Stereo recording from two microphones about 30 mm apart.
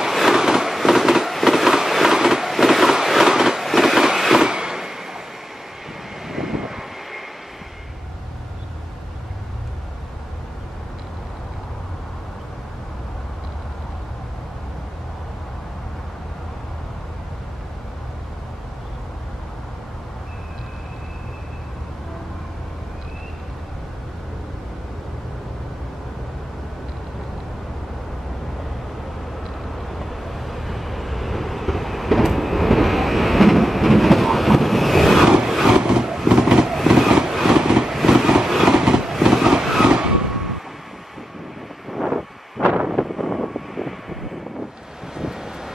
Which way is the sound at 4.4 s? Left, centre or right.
Right.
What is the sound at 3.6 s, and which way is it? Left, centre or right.
Train, centre.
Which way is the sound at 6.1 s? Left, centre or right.
Centre.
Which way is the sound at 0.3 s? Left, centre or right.
Centre.